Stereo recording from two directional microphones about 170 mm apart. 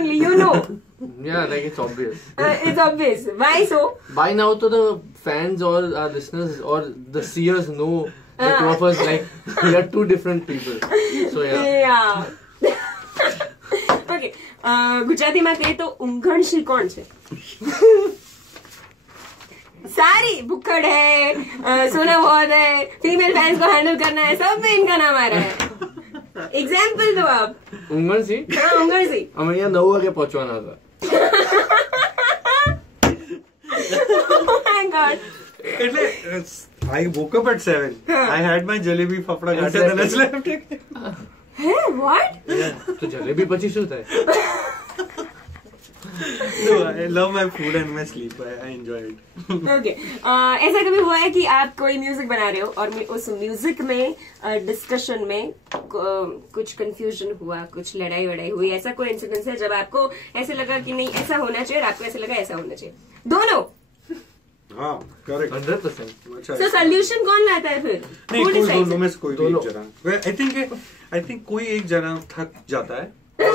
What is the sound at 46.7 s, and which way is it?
A man's voice, centre (ahead or behind).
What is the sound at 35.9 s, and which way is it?
Speech, centre (ahead or behind).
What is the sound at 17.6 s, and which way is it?
Speech, 20° left (ahead or behind).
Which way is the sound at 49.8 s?
25° right (ahead or behind).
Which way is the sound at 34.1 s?
15° right (ahead or behind).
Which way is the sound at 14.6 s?
25° right (ahead or behind).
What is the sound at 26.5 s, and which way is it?
A woman's voice, 15° right (ahead or behind).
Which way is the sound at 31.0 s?
20° right (ahead or behind).